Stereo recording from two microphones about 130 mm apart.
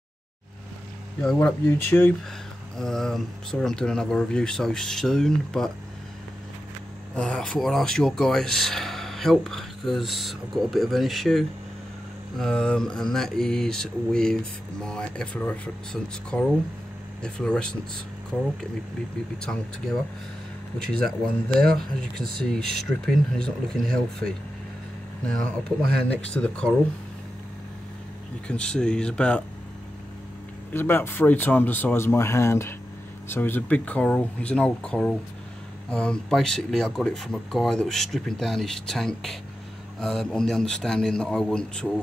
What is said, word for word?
Yo, what up YouTube? Um, sorry I'm doing another review so soon, but uh, I thought I'd ask your guys' help because I've got a bit of an issue, um, and that is with my efflorescence coral. Efflorescence coral, get me, me, me, me tongue together, which is that one there. As you can see, stripping, and he's not looking healthy. Now I'll put my hand next to the coral. You can see he's about he's about three times the size of my hand, so he's a big coral. He's an old coral. Um, basically I got it from a guy that was stripping down his tank, um, on the understanding that I wouldn't sort of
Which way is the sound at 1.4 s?
15° left (ahead or behind).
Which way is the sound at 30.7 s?
15° left (ahead or behind).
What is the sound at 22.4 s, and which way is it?
Speech, centre (ahead or behind).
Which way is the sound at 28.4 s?
10° left (ahead or behind).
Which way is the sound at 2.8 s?
5° left (ahead or behind).